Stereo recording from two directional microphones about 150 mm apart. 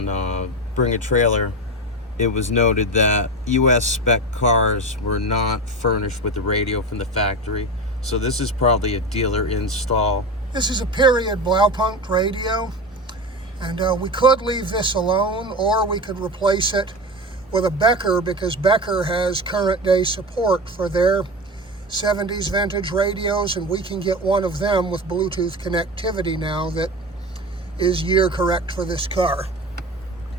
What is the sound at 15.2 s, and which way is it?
Speech, 35° right (ahead or behind).